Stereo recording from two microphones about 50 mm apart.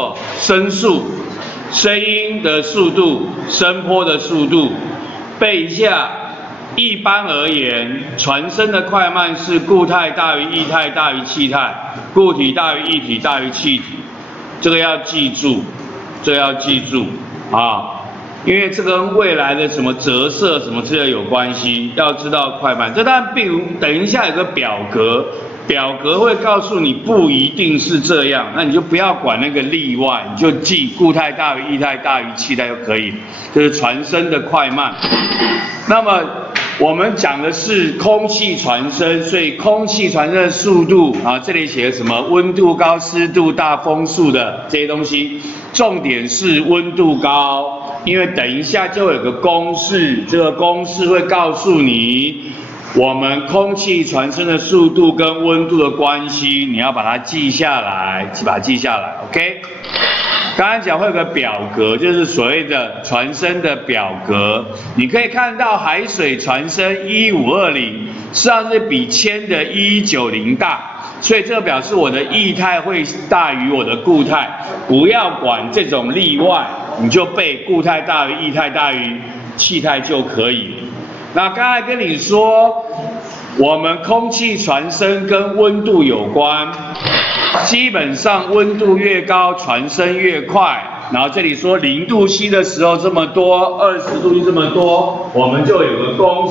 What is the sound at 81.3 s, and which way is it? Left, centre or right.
A man's voice, right.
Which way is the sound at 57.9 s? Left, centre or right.
Right.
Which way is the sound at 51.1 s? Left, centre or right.
Right.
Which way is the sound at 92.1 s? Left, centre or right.
Centre.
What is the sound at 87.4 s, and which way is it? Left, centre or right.
A man's voice, right.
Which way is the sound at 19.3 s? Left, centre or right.
Right.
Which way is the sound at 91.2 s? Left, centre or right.
Right.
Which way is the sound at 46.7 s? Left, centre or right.
Right.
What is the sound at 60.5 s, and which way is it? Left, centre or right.
A man's voice, right.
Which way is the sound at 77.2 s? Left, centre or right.
Right.